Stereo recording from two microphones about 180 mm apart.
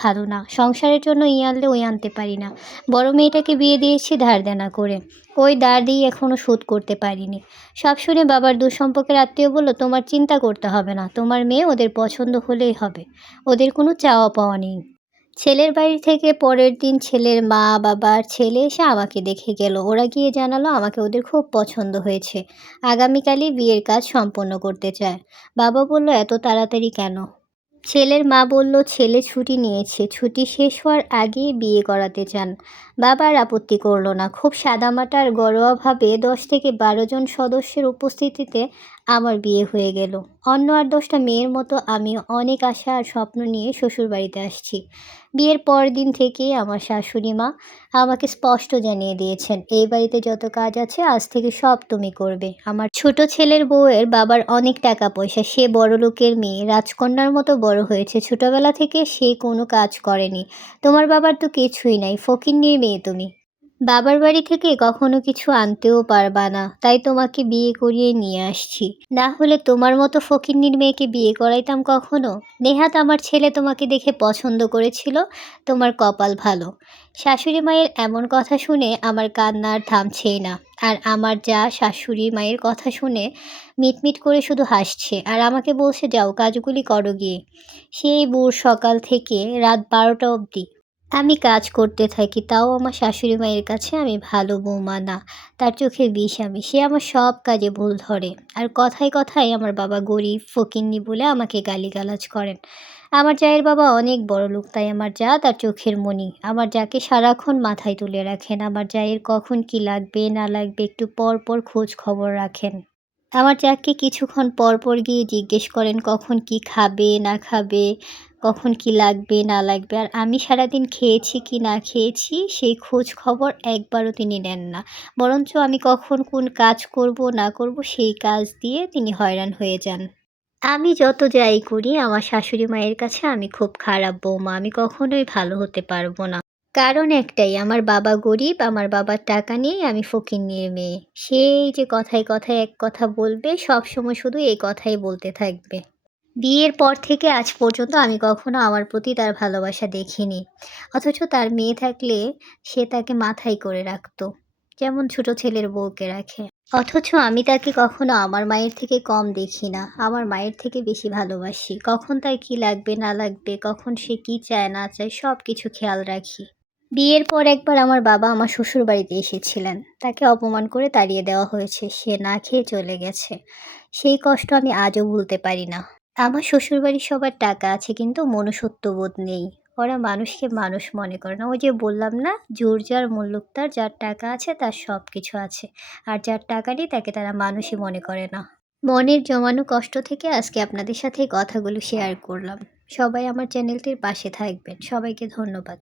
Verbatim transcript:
আদৌ না। সংসারের জন্য ই আনলে ওই আনতে পারি না। বড় মেয়েটাকে বিয়ে দিয়েছি ধার দেনা করে, ওই ধার দিয়ে এখনও শোধ করতে পারিনি। সব শুনে বাবার দুঃসম্পর্কের আত্মীয় বলল, তোমার চিন্তা করতে হবে না, তোমার মেয়ে ওদের পছন্দ হলেই হবে, ওদের কোনো চাওয়া পাওয়া নেই। ছেলের বাড়ি থেকে পরের দিন ছেলের মা বাবা ছেলে এসে আমাকে দেখে গেল। ওরা গিয়ে জানালো আমাকে ওদের খুব পছন্দ হয়েছে, আগামীকালই বিয়ের কাজ সম্পন্ন করতে চায়। বাবা বলল, এত তাড়াতাড়ি কেন? ছেলের মা বলল, ছেলে ছুটি নিয়েছে, ছুটি শেষ হওয়ার আগেই বিয়ে করাতে চান। বাবার আপত্তি করলো না। খুব সাদামাটা আর ঘরোয়াভাবে দশ থেকে বারো জন সদস্যের উপস্থিতিতে আমার বিয়ে হয়ে গেল। অন্য আর দশটা মেয়ের মতো আমি অনেক আশা আর স্বপ্ন নিয়ে শ্বশুরবাড়িতে আসছি। বিয়ের পর দিন থেকেই আমার শাশুড়ি মা আমাকে স্পষ্ট জানিয়ে দিয়েছেন, এই বাড়িতে যত কাজ আছে আজ থেকে সব তুমি করবে। আমার ছোট ছেলের বউয়ের বাবার অনেক টাকা পয়সা, সে বড় লোকের মেয়ে, রাজকন্যার মতো বড় হয়েছে, ছোটবেলা থেকে সে কোনো কাজ করেনি। তোমার বাবার তো কিছুই নাই, ফকিন্নির মেয়ে তুমি, বাবার বাড়ি থেকে কখনো কিছু আনতেও পারবা না, তাই তোমাকে বিয়ে করিয়ে নিয়ে আসছি। না হলে তোমার মতো ফকিন্নির মেয়েকে বিয়ে করাইতাম কখনো? নেহাত আমার ছেলে তোমাকে দেখে পছন্দ করেছিল, তোমার কপাল ভালো। শাশুড়ি মায়ের এমন কথা শুনে আমার কান্না আর থামছেই না। আর আমার যা শাশুড়ি মায়ের কথা শুনে মিটমিট করে শুধু হাসছে আর আমাকে বলছে, যাও কাজগুলি করো গিয়ে। সেই ভোর সকাল থেকে রাত বারোটা অবধি আমি কাজ করতে থাকি, তাও আমার শাশুড়ি মায়ের কাছে আমি ভালো বৌমা না, তার চোখে বিষ আমি। সে আমার সব কাজে ভুল ধরে আর কথায় কথায় আমার বাবা গরিব ফকিন্নি বলে আমাকে গালিগালাজ করেন। আমার জায়ের বাবা অনেক বড় লোক, তাই আমার যা তার চোখের মণি। আমার যাকে সারাক্ষণ মাথায় তুলে রাখেন। আমার জায়ের কখন কি লাগবে না লাগবে একটু পর পর খোঁজ খবর রাখেন। আমার যাকে কিছুক্ষণ পর পর গিয়ে জিজ্ঞেস করেন কখন কি খাবে না খাবে, কখন কি লাগবে না লাগবে। আর আমি সারাদিন খেয়েছি কি না খেয়েছি সেই খোঁজ খবর একবারও তিনি নেন না, বরঞ্চ আমি কখন কোন কাজ করব না করব সেই কাজ দিয়ে তিনি হয়রান হয়ে যান। আমি যত যাই করি আমার শাশুড়ি মায়ের কাছে আমি খুব খারাপ বৌমা, আমি কখনোই ভালো হতে পারবো না। কারণ একটাই, আমার বাবা গরিব, আমার বাবার টাকা নেই, আমি ফকিন্নির মেয়ে। সেই যে কথায় কথায় এক কথা বলবে, সব সময় শুধু এই কথাই বলতে থাকবে। বিয়ের পর থেকে আজ পর্যন্ত আমি কখনো আমার প্রতি তার ভালোবাসা দেখিনি, অথচ তার মেয়ে থাকলে সে তাকে মাথায় করে রাখতো, যেমন ছোট ছেলের বউকে রাখে। অথচ আমি তাকে কখনো আমার মায়ের থেকে কম দেখি না, আমার মায়ের থেকে বেশি ভালোবাসি। কখন তার কি লাগবে না লাগবে, কখন সে কি চায় না চায় সব কিছু খেয়াল রাখি। বিয়ের পর একবার আমার বাবা আমার শ্বশুর বাড়িতে এসেছিলেন, তাকে অপমান করে তাড়িয়ে দেওয়া হয়েছে, সে না খেয়ে চলে গেছে। সেই কষ্ট আমি আজও ভুলতে পারি না। আমার শ্বশুরবাড়ির সবার টাকা আছে কিন্তু মনুষ্যত্ববোধ নেই, ওরা মানুষকে মানুষ মনে করে না। ওই যে বললাম না, জোর যার মুল্লুক তার, যার টাকা আছে তার সব কিছু আছে, আর যার টাকা নেই তাকে তারা মানুষই মনে করে না। মনের জমানো কষ্ট থেকে আজকে আপনাদের সাথে কথাগুলো শেয়ার করলাম। সবাই আমার চ্যানেলটির পাশে থাকবেন। সবাইকে ধন্যবাদ।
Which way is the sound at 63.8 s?
5° right (ahead or behind).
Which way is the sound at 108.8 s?
5° right (ahead or behind).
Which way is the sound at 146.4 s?
Centre (ahead or behind).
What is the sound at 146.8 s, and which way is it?
Speech, 15° left (ahead or behind).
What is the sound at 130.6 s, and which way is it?
Speech, 5° right (ahead or behind).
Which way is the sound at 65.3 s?
5° left (ahead or behind).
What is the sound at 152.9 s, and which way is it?
Speech, 5° left (ahead or behind).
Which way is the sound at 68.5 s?
25° left (ahead or behind).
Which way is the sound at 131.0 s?
10° left (ahead or behind).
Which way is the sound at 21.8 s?
5° left (ahead or behind).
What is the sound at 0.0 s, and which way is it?
Speech, 5° left (ahead or behind).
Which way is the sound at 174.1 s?
15° left (ahead or behind).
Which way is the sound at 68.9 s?
10° right (ahead or behind).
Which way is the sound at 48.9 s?
25° left (ahead or behind).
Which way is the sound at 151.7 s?
5° left (ahead or behind).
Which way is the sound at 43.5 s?
10° left (ahead or behind).